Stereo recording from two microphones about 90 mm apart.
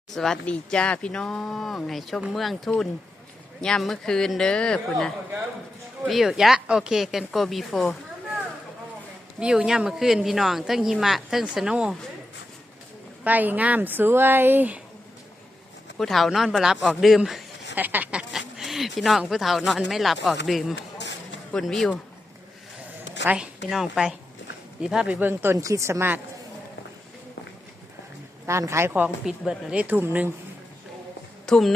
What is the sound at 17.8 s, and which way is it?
Speech, 20° right (ahead or behind).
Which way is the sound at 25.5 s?
35° right (ahead or behind).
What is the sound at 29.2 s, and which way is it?
Speech, 10° right (ahead or behind).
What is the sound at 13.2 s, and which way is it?
A woman's voice, 20° right (ahead or behind).